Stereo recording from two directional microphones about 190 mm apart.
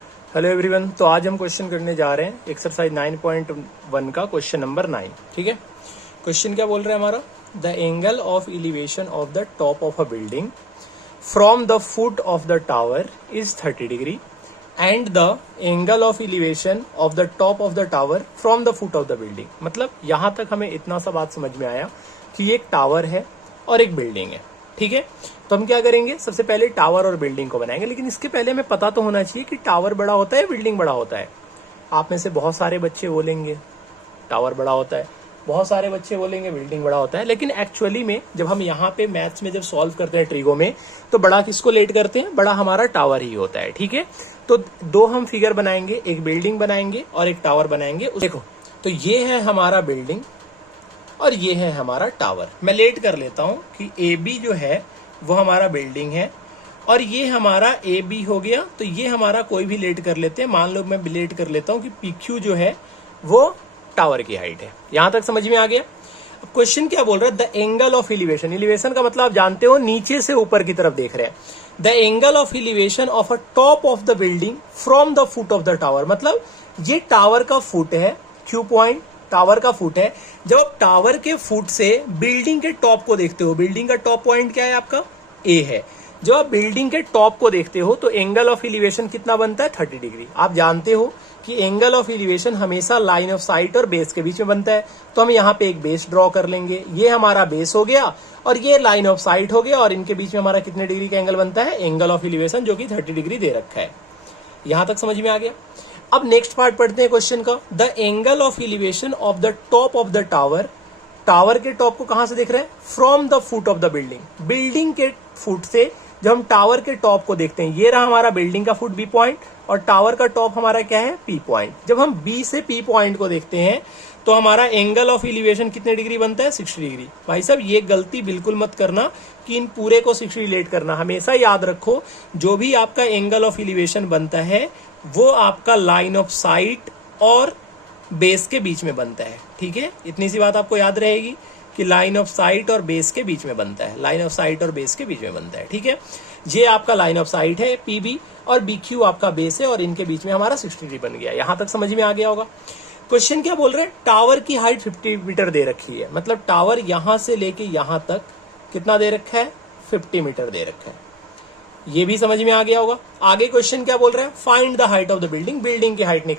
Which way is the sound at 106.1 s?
20° left (ahead or behind).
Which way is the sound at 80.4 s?
45° left (ahead or behind).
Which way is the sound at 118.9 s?
10° left (ahead or behind).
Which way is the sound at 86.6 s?
10° left (ahead or behind).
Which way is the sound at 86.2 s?
25° left (ahead or behind).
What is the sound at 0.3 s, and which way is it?
Speech, 15° left (ahead or behind).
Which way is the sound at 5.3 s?
25° left (ahead or behind).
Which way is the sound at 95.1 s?
20° left (ahead or behind).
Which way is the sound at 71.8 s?
30° left (ahead or behind).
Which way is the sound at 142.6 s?
45° left (ahead or behind).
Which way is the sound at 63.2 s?
15° left (ahead or behind).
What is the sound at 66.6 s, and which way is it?
Speech, 40° left (ahead or behind).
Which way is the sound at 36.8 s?
15° right (ahead or behind).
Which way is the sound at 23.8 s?
30° left (ahead or behind).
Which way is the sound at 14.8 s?
25° left (ahead or behind).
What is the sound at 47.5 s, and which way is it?
Speech, 35° left (ahead or behind).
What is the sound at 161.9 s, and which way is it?
Speech, 30° left (ahead or behind).